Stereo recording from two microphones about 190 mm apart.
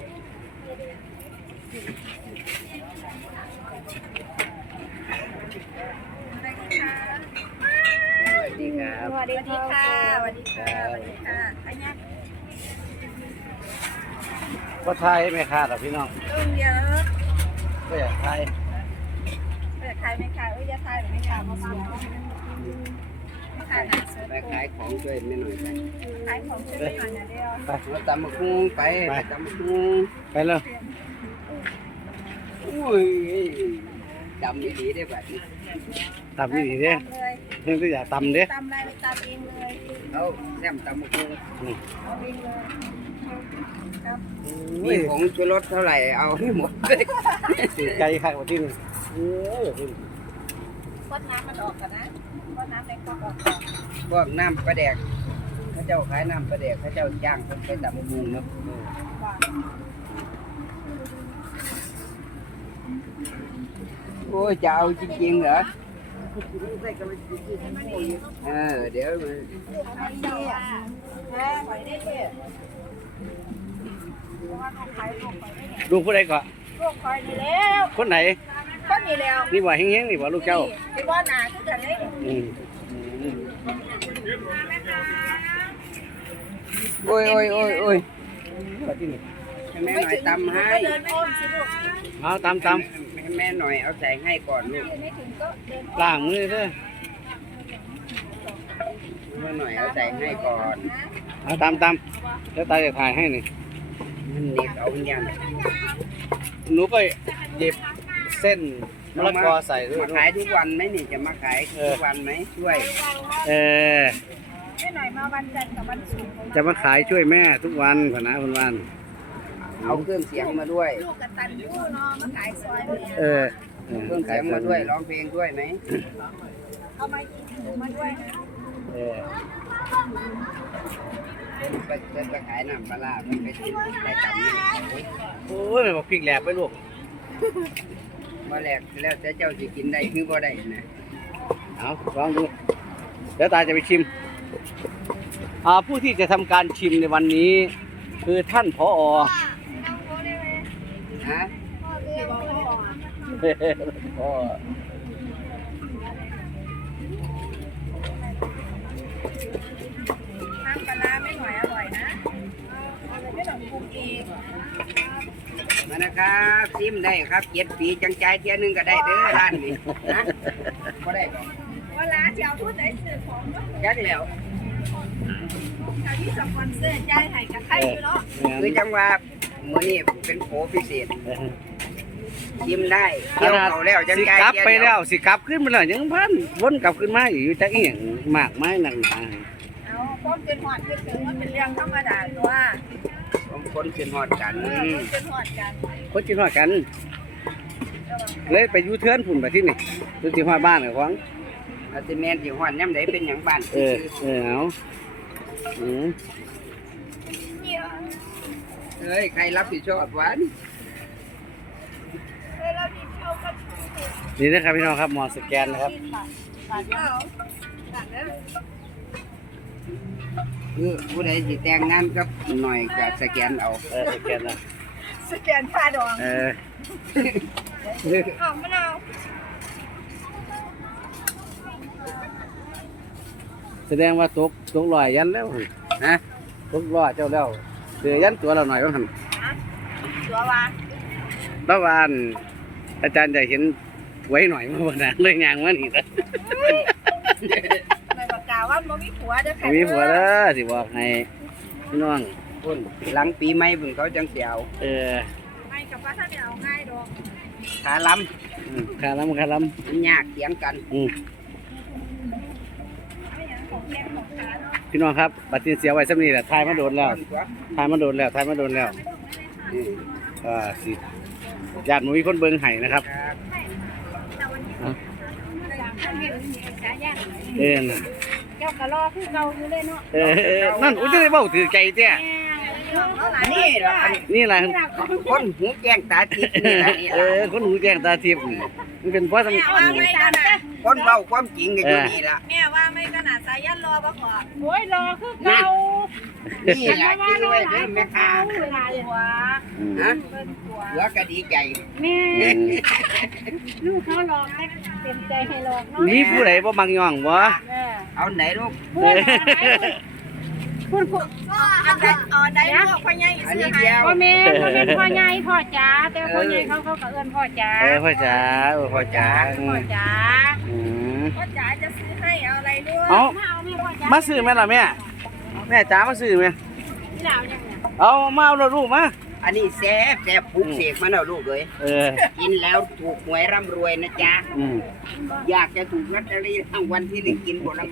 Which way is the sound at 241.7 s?
5° left (ahead or behind).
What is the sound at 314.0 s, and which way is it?
Speech, 25° left (ahead or behind).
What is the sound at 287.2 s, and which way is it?
Speech, 10° right (ahead or behind).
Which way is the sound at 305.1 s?
20° right (ahead or behind).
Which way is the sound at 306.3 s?
5° right (ahead or behind).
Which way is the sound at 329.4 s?
70° left (ahead or behind).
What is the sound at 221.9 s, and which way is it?
Speech, 25° right (ahead or behind).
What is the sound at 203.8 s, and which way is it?
Speech, 10° left (ahead or behind).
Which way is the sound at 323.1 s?
15° right (ahead or behind).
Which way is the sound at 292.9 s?
60° left (ahead or behind).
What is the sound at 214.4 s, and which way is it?
Speech, 5° left (ahead or behind).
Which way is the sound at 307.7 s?
15° right (ahead or behind).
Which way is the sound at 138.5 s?
45° right (ahead or behind).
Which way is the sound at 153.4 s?
Centre (ahead or behind).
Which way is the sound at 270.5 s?
5° right (ahead or behind).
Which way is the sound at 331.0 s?
30° left (ahead or behind).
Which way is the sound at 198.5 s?
15° right (ahead or behind).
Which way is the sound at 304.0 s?
55° right (ahead or behind).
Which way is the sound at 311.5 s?
50° left (ahead or behind).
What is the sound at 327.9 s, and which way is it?
Speech, 10° right (ahead or behind).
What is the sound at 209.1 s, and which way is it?
Speech, 55° right (ahead or behind).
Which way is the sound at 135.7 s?
Centre (ahead or behind).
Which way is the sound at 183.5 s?
Centre (ahead or behind).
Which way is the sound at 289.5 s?
70° left (ahead or behind).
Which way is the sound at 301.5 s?
45° right (ahead or behind).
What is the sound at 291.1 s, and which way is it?
Speech, 10° left (ahead or behind).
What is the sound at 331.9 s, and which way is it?
Speech, centre (ahead or behind).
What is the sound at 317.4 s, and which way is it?
Speech, centre (ahead or behind).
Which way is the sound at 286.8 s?
25° right (ahead or behind).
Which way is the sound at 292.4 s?
65° left (ahead or behind).